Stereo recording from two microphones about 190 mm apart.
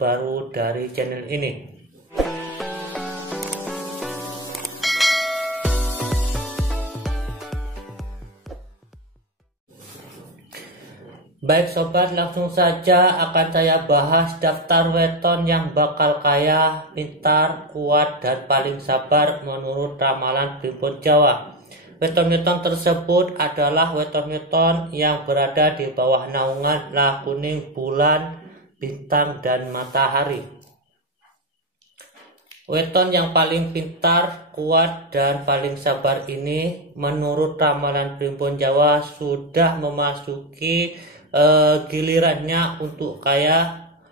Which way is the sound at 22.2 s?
55° right (ahead or behind).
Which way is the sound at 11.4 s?
55° right (ahead or behind).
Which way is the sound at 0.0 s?
55° right (ahead or behind).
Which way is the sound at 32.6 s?
55° right (ahead or behind).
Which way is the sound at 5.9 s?
5° left (ahead or behind).